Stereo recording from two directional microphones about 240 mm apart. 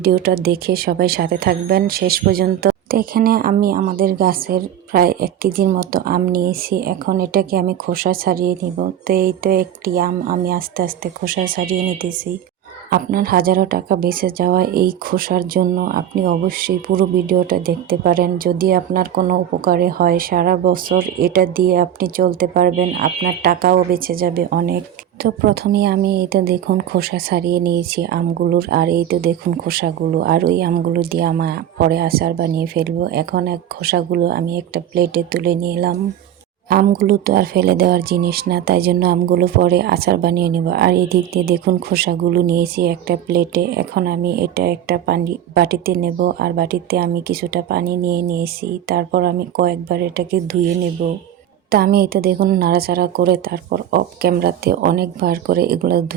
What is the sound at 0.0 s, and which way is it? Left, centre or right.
Speech, right.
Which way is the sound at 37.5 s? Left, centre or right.
Right.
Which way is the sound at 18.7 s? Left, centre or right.
Right.